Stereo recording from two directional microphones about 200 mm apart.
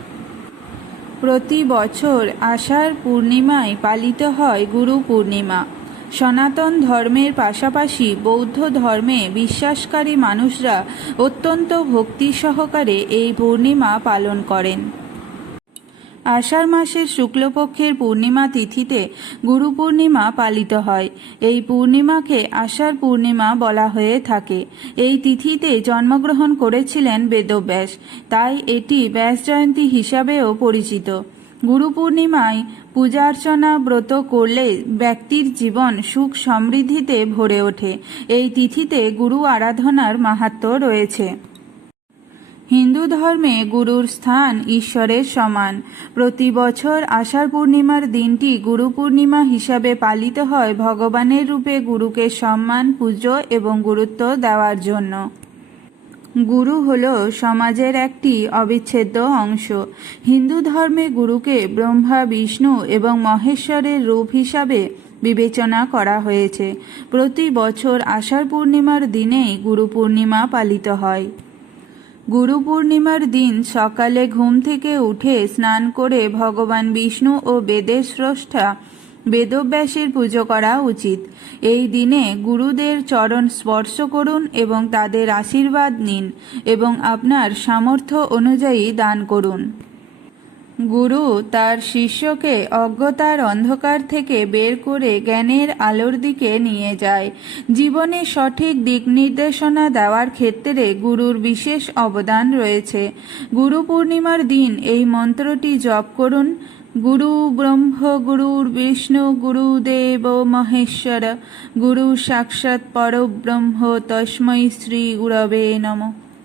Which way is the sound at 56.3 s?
15° right (ahead or behind).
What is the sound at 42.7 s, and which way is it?
Music, 20° right (ahead or behind).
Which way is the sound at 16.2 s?
20° right (ahead or behind).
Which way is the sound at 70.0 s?
20° right (ahead or behind).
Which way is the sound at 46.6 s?
15° right (ahead or behind).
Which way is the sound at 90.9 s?
20° right (ahead or behind).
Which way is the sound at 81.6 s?
15° right (ahead or behind).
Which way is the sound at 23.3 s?
20° right (ahead or behind).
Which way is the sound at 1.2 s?
20° right (ahead or behind).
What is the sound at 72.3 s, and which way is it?
Speech, 20° right (ahead or behind).